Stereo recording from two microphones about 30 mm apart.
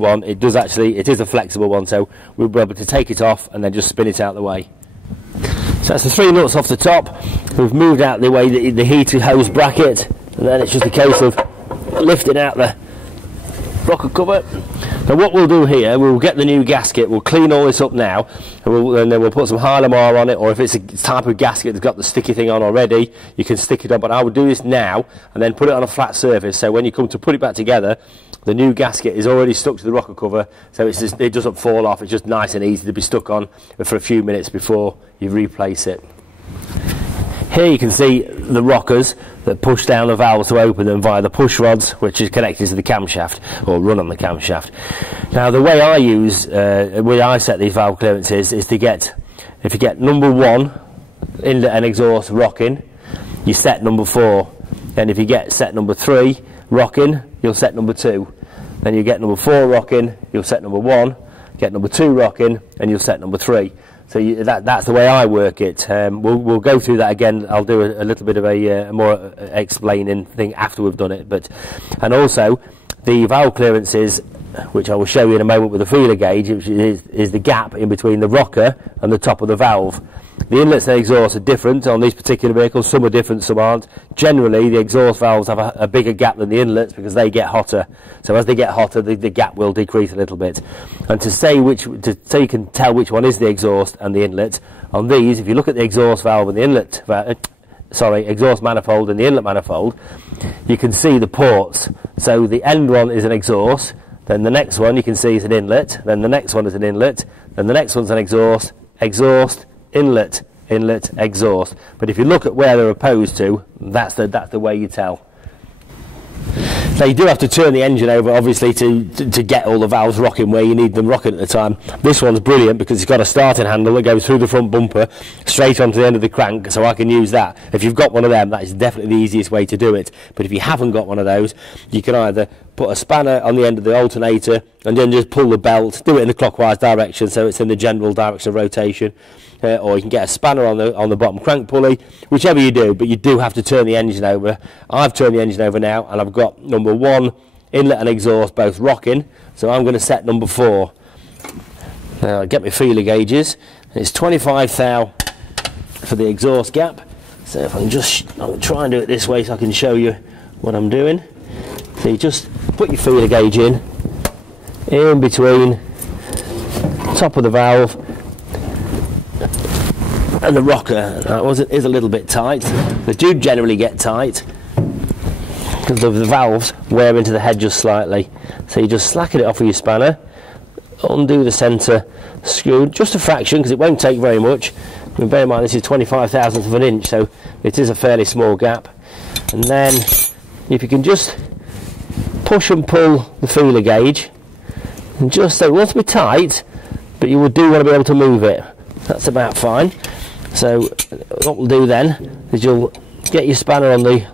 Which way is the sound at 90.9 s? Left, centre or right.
Right.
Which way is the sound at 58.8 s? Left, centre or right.
Right.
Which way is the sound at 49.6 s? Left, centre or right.
Right.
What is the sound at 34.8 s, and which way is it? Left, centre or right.
A man's voice, right.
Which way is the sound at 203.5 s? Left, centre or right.
Right.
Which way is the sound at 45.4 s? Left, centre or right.
Right.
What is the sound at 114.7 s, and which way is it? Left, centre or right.
Speech, right.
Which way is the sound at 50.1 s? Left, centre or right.
Right.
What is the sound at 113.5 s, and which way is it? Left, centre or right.
Speech, right.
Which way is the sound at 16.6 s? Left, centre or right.
Right.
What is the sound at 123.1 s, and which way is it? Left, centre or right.
Speech, right.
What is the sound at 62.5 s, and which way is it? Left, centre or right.
Speech, right.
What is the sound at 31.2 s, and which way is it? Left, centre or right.
A man's voice, right.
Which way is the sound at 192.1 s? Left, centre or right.
Centre.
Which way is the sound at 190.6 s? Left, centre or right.
Right.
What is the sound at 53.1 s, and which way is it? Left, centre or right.
Speech, right.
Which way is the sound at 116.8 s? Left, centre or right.
Centre.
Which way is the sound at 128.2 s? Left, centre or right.
Right.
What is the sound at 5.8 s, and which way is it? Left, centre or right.
Speech, right.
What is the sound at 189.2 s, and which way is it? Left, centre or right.
Cutlery, centre.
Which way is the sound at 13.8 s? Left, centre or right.
Right.